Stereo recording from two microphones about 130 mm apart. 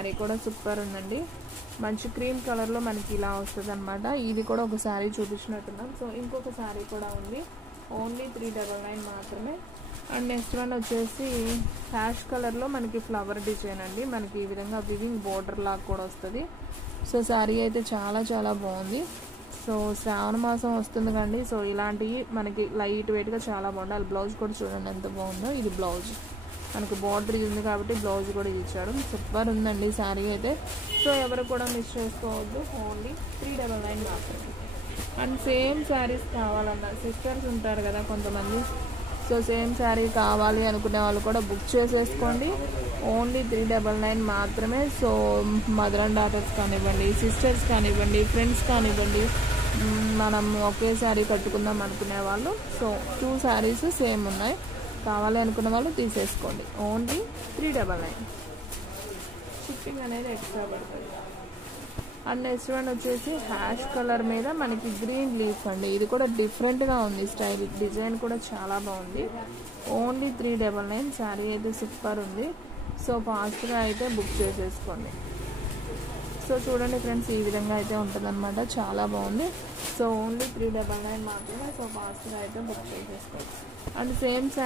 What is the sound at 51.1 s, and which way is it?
Speech, 40° right (ahead or behind).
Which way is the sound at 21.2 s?
30° right (ahead or behind).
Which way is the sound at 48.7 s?
50° right (ahead or behind).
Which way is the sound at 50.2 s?
25° right (ahead or behind).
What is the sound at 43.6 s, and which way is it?
Speech, 25° right (ahead or behind).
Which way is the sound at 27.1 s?
25° right (ahead or behind).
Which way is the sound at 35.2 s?
45° right (ahead or behind).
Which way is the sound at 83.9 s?
30° right (ahead or behind).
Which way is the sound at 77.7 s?
30° right (ahead or behind).